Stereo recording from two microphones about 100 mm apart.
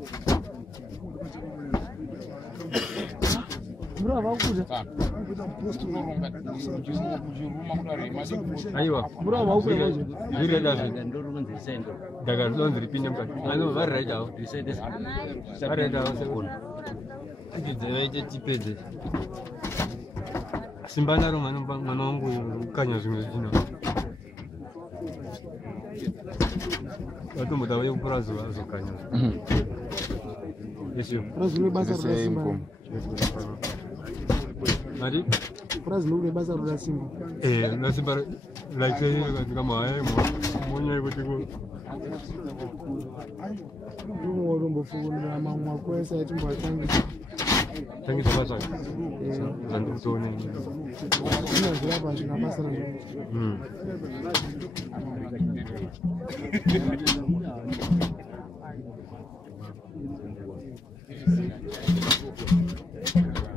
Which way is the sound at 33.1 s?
35° left (ahead or behind).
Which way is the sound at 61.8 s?
35° left (ahead or behind).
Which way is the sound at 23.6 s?
30° left (ahead or behind).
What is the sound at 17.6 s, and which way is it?
Speech, 55° left (ahead or behind).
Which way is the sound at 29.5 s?
30° left (ahead or behind).